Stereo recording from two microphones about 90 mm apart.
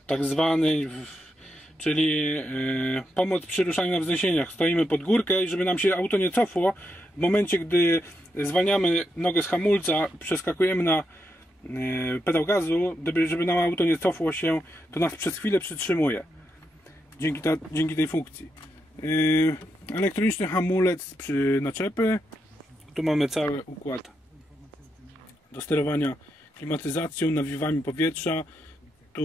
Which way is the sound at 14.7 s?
25° left (ahead or behind).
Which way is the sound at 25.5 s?
25° left (ahead or behind).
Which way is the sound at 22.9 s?
Centre (ahead or behind).